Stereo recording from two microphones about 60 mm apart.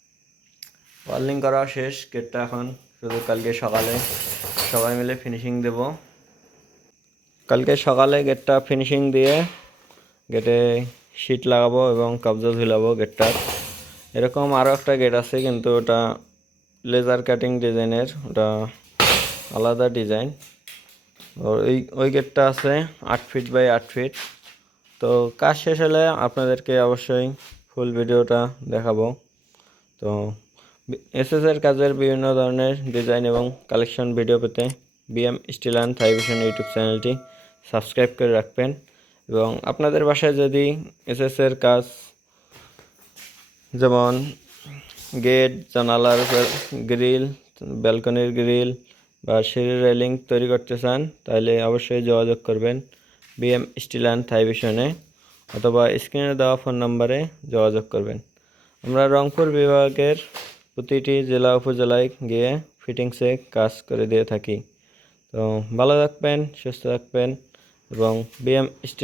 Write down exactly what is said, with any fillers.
Welding করা শেষ, গেটটা এখন শুধু কালকে সকালে সবাই মিলে ফিনিশিং দেব। কালকে সকালে গেটটা ফিনিশিং দিয়ে গেটে শীট লাগাবো এবং কবজা ঝুলাবো গেটটার। এরকম আরও একটা গেট আছে, কিন্তু ওটা লেজার কাটিং ডিজাইনের, ওটা আলাদা ডিজাইন। ওই ওই গেটটা আছে আট ফিট বাই আট ফিট। তো কাজ শেষ হলে আপনাদেরকে অবশ্যই ফুল ভিডিওটা দেখাবো। তো এসএসের কাজের বিভিন্ন ধরনের ডিজাইন এবং কালেকশন ভিডিও পেতে BM steel and Thai vision YouTube চ্যানেলটি সাবস্ক্রাইব করে রাখবেন। এবং আপনাদের বাসায় যদি এসএসের কাজ যেমন গেট, জানালার গ্রিল, ব্যালকনির গ্রিল বা সিঁড়ির রেলিং তৈরি করতে চান, তাহলে অবশ্যই যোগাযোগ করবেন বিএম স্টিল অ্যান্ড থাই ভিশনে, অথবা স্ক্রিনে দেওয়া ফোন নাম্বারে যোগাযোগ করবেন। আমরা রংপুর বিভাগের প্রতিটি জেলা উপজেলায় গিয়ে ফিটিংসে কাজ করে দিয়ে থাকি। তো ভালো থাকবেন, সুস্থ থাকবেন এবং বিএম স্টিল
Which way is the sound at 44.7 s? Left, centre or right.
Centre.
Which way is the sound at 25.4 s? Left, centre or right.
Centre.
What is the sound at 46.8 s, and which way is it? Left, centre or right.
Speech, left.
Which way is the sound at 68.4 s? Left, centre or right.
Left.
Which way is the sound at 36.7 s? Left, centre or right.
Left.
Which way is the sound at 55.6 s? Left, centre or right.
Left.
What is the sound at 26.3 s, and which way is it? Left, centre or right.
Speech, centre.